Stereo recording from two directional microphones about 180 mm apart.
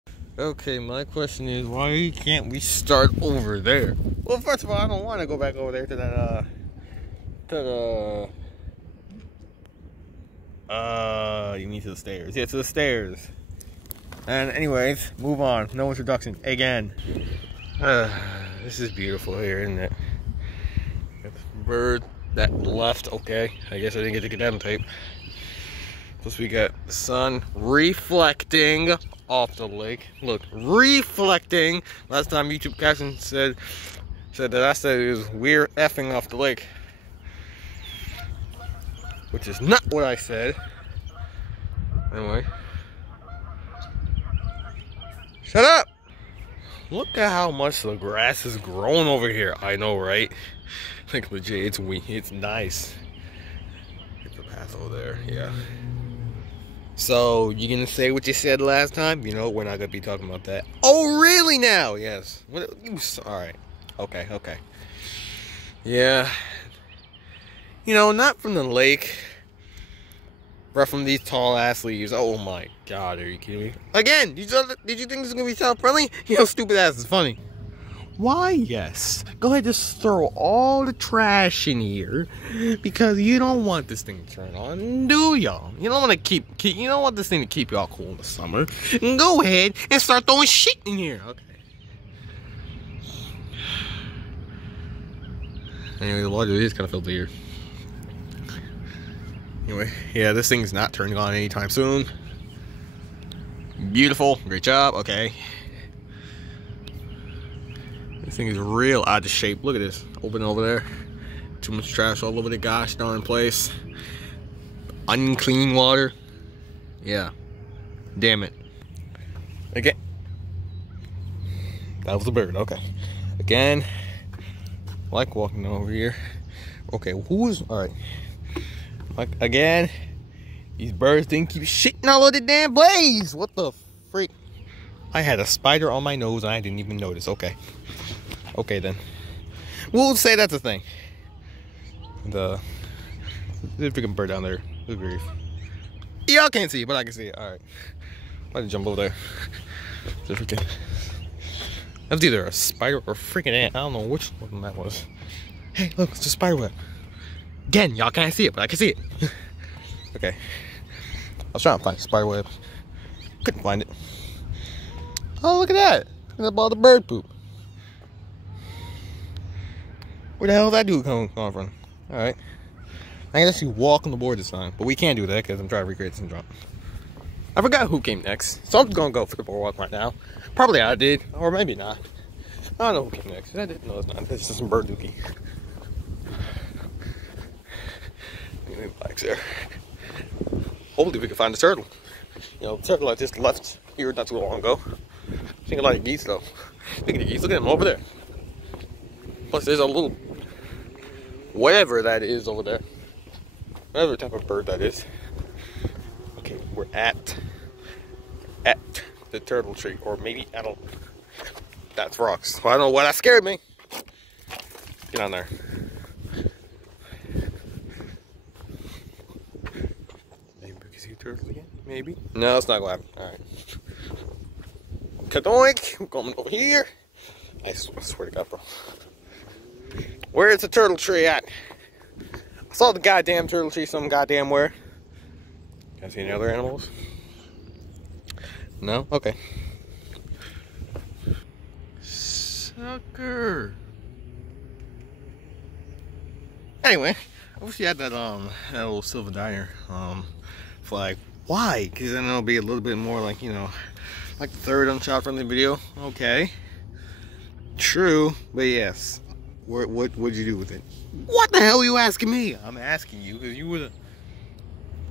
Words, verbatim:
Okay, my question is, why can't we start over there? Well, first of all, I don't want to go back over there to that, uh, to the, uh, you mean to the stairs? Yeah, to the stairs. And anyways, move on. No introduction again. Uh, this is beautiful here, isn't it? Got the bird that left. Okay, I guess I didn't get to get that on tape. Plus we got the sun reflecting off the lake. Look, reflecting. Last time YouTube caption said said that I said it was we're effing off the lake, which is not what I said. Anyway, shut up. Look at how much the grass is growing over here. I know, right? Like legit, it's it's nice. Get the path over there, yeah. So, you gonna say what you said last time? You know, we're not gonna be talking about that. Oh, really now? Yes. Alright. Okay, okay. Yeah. You know, not from the lake, but from these tall ass leaves. Oh my god, are you kidding me? Again, did you, did you think this was gonna be child friendly? You know, stupid ass is funny. Why, yes. Go ahead, just throw all the trash in here because you don't want this thing to turn on, do y'all? You don't want to keep, keep, you don't want this thing to keep y'all cool in the summer. And go ahead and start throwing shit in here, okay? Anyway, the water is kind of filled here. Anyway, yeah, this thing's not turning on anytime soon. Beautiful, great job, okay. This thing is real out of shape. Look at this. Open over there. Too much trash all over the gosh darn place. Unclean water. Yeah. Damn it. Again. That was a bird. Okay. Again. Like walking over here. Okay. Who's. Alright. Like, again. These birds didn't keep shitting all over the damn blaze. What the freak? I had a spider on my nose and I didn't even notice. Okay. Okay then. We'll say that's a thing. The there's a freaking bird down there. Good grief. Y'all can't see it, but I can see it. Alright. I'm about to jump over there. It's a freaking, that's either a spider or a freaking ant. I don't know which one that was. Hey, look, it's a spider web. Again, y'all can't see it, but I can see it. Okay. I was trying to find a spider web. Couldn't find it. Oh, look at that. Look at all the bird poop. Where the hell did that dude come, come from? Alright. I can actually walk on the board this time. But we can't do that because I'm trying to recreate some drop. I forgot who came next. So I'm just going to go for the boardwalk right now. Probably I did. Or maybe not. I don't know who came next. I didn't know it's not. It's just some bird dookie. Bikes there. Hopefully we can find a turtle. You know, the turtle I just left here not too long ago. I think a lot of geese though. Look at the geese. Look at them over there. Plus there's a little whatever that is over there. Whatever type of bird that is. Okay, we're at at the turtle tree, or maybe I don't. That's rocks. Well, I don't know why that scared me. Get on there. Maybe we can see turtles again. Maybe. No, it's not gonna happen. All right. Kadoink. I'm coming over here. I swear, I swear to God, bro. Where's the turtle tree at? I saw the goddamn turtle tree some goddamn where. Can I see any other animals? No? Okay. Sucker. Anyway, I wish you had that um that little Silver Diner um flag. Why? Because then it'll be a little bit more like, you know, like the third unchild friendly video. Okay. True, but yes. What what would you do with it? What the hell are you asking me? I'm asking you because you were the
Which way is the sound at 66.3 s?
5° left (ahead or behind).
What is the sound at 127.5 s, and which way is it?
Speech, 25° left (ahead or behind).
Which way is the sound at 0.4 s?
20° left (ahead or behind).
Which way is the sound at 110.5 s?
10° left (ahead or behind).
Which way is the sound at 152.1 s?
Centre (ahead or behind).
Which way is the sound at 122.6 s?
25° left (ahead or behind).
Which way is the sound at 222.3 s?
15° right (ahead or behind).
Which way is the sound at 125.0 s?
5° left (ahead or behind).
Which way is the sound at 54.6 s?
5° left (ahead or behind).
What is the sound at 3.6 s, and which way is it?
Speech, 20° left (ahead or behind).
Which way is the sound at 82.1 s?
30° right (ahead or behind).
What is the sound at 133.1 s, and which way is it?
Speech, 20° left (ahead or behind).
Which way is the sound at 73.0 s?
15° right (ahead or behind).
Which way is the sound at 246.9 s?
5° left (ahead or behind).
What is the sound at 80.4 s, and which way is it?
Speech, 20° left (ahead or behind).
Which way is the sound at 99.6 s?
15° left (ahead or behind).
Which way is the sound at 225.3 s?
25° left (ahead or behind).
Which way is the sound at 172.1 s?
15° left (ahead or behind).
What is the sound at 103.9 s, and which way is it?
Speech, 5° right (ahead or behind).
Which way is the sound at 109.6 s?
15° right (ahead or behind).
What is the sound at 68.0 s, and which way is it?
Speech, 15° left (ahead or behind).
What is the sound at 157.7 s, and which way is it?
Speech, centre (ahead or behind).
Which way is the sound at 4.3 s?
Centre (ahead or behind).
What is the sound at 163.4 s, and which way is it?
Speech, 15° left (ahead or behind).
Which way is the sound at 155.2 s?
25° left (ahead or behind).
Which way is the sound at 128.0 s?
10° left (ahead or behind).